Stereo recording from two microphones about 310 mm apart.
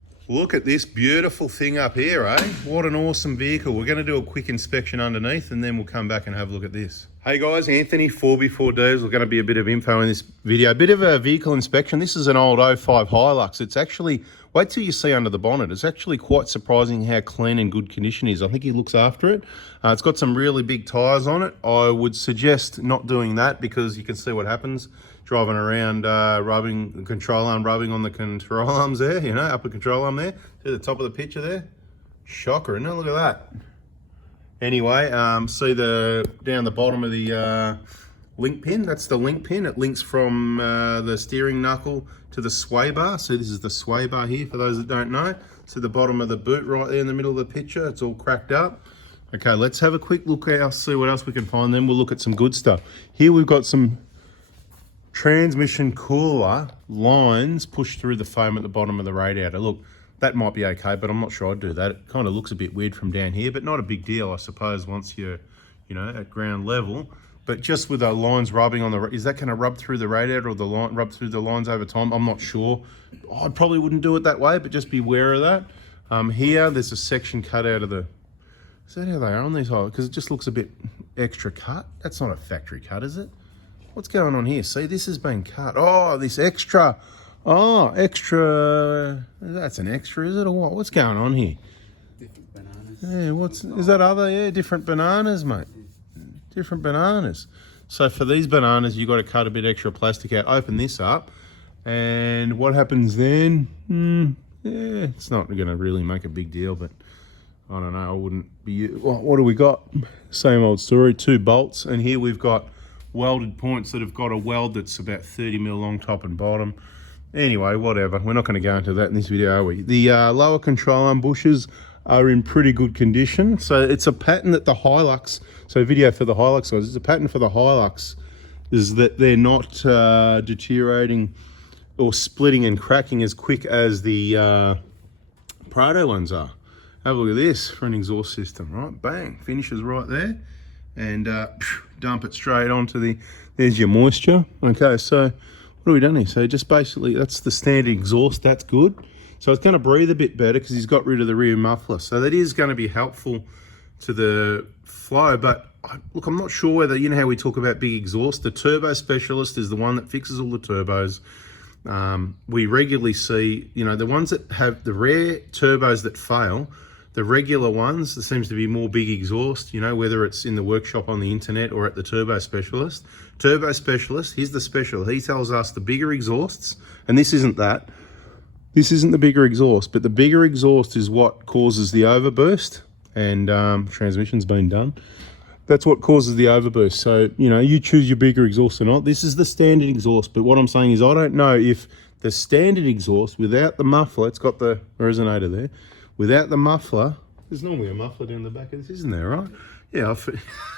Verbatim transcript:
Look at this beautiful thing up here, eh? What an awesome vehicle. We're going to do a quick inspection underneath and then we'll come back and have a look at this. Hey guys, Anthony, four B four Diesel. Going to be a bit of info in this video. A bit of a vehicle inspection. This is an old oh five Hilux. It's actually, wait till you see under the bonnet. It's actually quite surprising how clean and good condition it is. I think he looks after it. Uh, it's got some really big tyres on it. I would suggest not doing that because you can see what happens. Driving around, uh, rubbing the control arm, rubbing on the control arms there, you know, upper control arm there. See the top of the picture there? Shocker, isn't it? Look at that. Anyway, um, see the down the bottom of the uh, link pin? That's the link pin. It links from uh, the steering knuckle to the sway bar. So this is the sway bar here for those that don't know. So the bottom of the boot right there in the middle of the picture. It's all cracked up. Okay, let's have a quick look out, see what else we can find. Then we'll look at some good stuff. Here we've got some transmission cooler lines pushed through the foam at the bottom of the radiator. Look, that might be okay, but I'm not sure I'd do that. It kind of looks a bit weird from down here, but not a big deal, I suppose, once you're, you know, at ground level. But just with the lines rubbing on the, is that going to rub through the radiator or the line rub through the lines over time? I'm not sure. I probably wouldn't do it that way, but just be aware of that. Um, here, there's a section cut out of the, is that how they are on these? Oh, because it just looks a bit extra cut. That's not a factory cut, is it? What's going on here? See, this has been cut. Oh, this extra. Oh, extra. That's an extra, is it, or what? What's going on here? Different bananas. Yeah, what's, is that other? Yeah, different bananas, mate. Different bananas. So for these bananas, you've got to cut a bit extra plastic out. Open this up. And what happens then? Hmm, yeah, it's not going to really make a big deal, but I don't know. I wouldn't be. What, what do we got? Same old story. Two bolts. And here we've got welded points that have got a weld that's about thirty mil long top and bottom. Anyway, whatever, we're not going to go into that in this video, are we? The uh, lower control arm bushes are in pretty good condition. So it's a pattern that the Hilux, so video for the Hilux guys, it's a pattern for the Hilux is that they're not uh, deteriorating or splitting and cracking as quick as the uh, Prado ones are. Have a look at this for an exhaust system, right? Bang, finishes right there. And uh, dump it straight onto the, there's your moisture. Okay, so what have we done here? So just basically, that's the standard exhaust, that's good. So it's going to breathe a bit better because he's got rid of the rear muffler. So that is going to be helpful to the flow. But look, I'm not sure whether, you know how we talk about big exhaust, the turbo specialist is the one that fixes all the turbos. Um, we regularly see, you know, the ones that have the rare turbos that fail, the regular ones, there seems to be more big exhaust, you know, whether it's in the workshop on the internet or at the turbo specialist. Turbo specialist, he's the special. He tells us the bigger exhausts, and this isn't that. This isn't the bigger exhaust, but the bigger exhaust is what causes the overburst, and um, transmission's been done. That's what causes the overburst. So, you know, you choose your bigger exhaust or not. This is the standard exhaust, but what I'm saying is I don't know if the standard exhaust without the muffler, it's got the resonator there, without the muffler, there's normally a muffler down the back of this, isn't there, right? Yeah, I've,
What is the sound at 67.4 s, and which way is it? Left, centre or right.
Speech, centre.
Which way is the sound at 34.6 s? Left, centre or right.
Centre.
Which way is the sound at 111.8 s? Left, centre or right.
Centre.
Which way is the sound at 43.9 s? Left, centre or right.
Centre.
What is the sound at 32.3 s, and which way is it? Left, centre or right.
Speech, centre.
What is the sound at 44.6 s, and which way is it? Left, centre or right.
Speech, centre.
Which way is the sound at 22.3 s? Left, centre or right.
Centre.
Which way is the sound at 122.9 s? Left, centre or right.
Centre.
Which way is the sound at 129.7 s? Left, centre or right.
Centre.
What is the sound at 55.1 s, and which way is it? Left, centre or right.
Speech, centre.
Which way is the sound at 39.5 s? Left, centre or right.
Centre.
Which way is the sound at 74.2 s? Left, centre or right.
Centre.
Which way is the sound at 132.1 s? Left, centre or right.
Centre.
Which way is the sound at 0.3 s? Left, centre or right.
Centre.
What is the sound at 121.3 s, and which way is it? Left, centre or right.
Speech, centre.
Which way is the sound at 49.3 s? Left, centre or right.
Centre.